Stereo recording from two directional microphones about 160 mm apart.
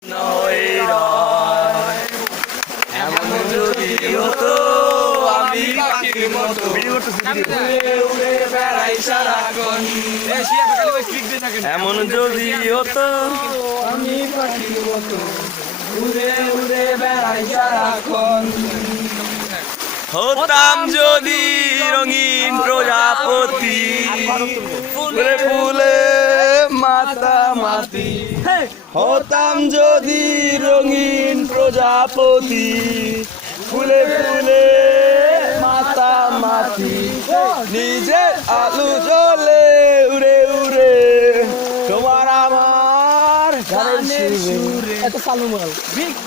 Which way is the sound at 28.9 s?
50° right (ahead or behind).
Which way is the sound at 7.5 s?
35° left (ahead or behind).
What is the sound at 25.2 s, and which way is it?
Music, 5° right (ahead or behind).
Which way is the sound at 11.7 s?
5° left (ahead or behind).